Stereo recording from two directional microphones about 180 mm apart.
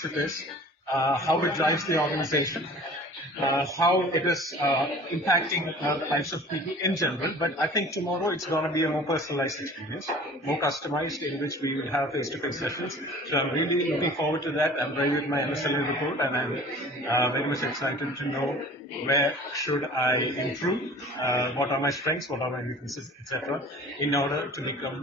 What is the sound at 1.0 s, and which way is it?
A man's voice, 15° left (ahead or behind).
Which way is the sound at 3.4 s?
20° left (ahead or behind).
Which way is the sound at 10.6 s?
20° left (ahead or behind).